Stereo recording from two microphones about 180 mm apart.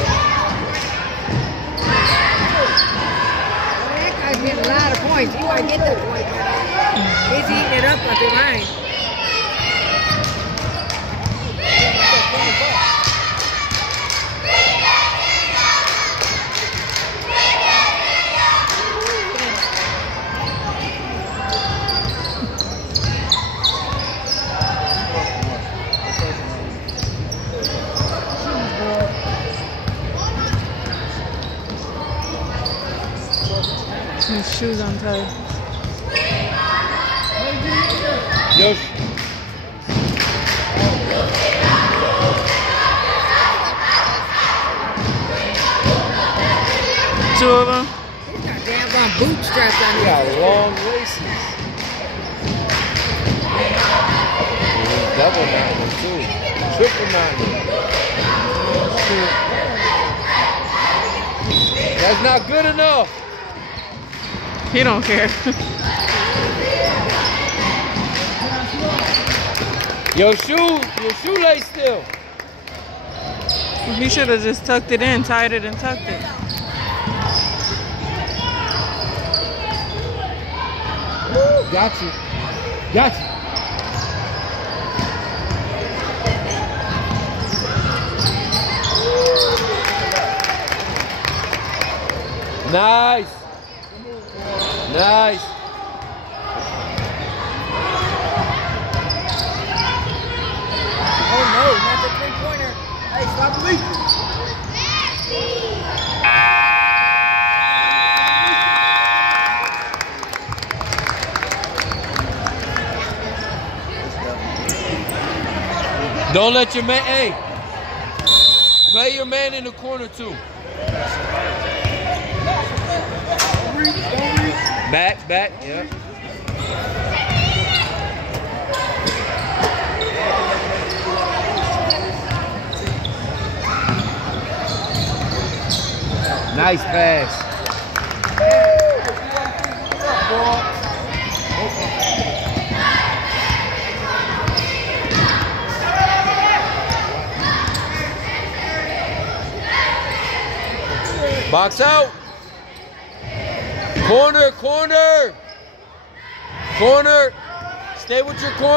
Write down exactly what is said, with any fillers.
That guy's getting a lot of points. He might get that point. He's eating it up like in mine. His shoes untied. Yes. Two of them. He's got damn long bootstraps on his. Got long laces. Double mountain too. Triple mountain. That's not good enough. He don't care. Your shoe, your shoelace still. He should have just tucked it in, tied it and tucked it. Woo, got you. Got you. Nice. Nice. Oh no, not the three-pointer. Hey, stop leaking. Don't let your man, hey, play your man in the corner too. Back, back, yeah. Nice pass. Box out. Corner, corner. Corner. Stay with your corner.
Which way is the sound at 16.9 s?
60° right (ahead or behind).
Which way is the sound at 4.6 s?
55° right (ahead or behind).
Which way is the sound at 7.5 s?
65° right (ahead or behind).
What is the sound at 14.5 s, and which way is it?
Crowd, 60° right (ahead or behind).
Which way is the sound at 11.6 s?
65° right (ahead or behind).